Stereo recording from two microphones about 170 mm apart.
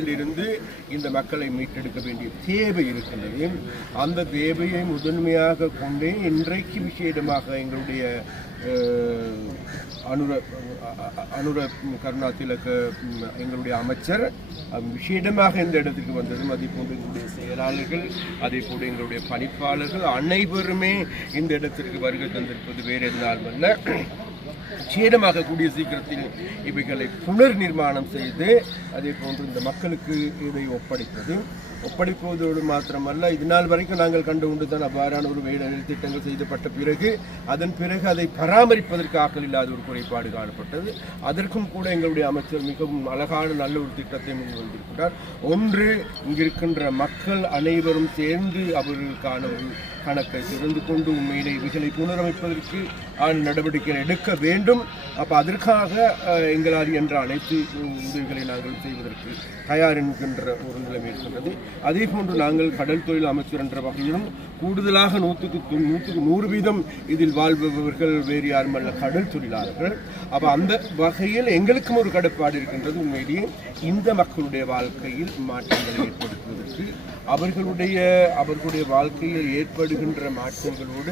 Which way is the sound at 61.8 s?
10° right (ahead or behind).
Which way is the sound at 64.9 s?
5° right (ahead or behind).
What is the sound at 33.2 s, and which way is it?
A man's voice, 20° right (ahead or behind).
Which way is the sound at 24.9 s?
15° right (ahead or behind).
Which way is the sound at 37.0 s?
20° right (ahead or behind).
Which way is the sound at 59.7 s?
15° right (ahead or behind).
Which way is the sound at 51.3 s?
5° right (ahead or behind).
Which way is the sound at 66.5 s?
5° right (ahead or behind).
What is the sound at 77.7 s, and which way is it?
A man's voice, 5° right (ahead or behind).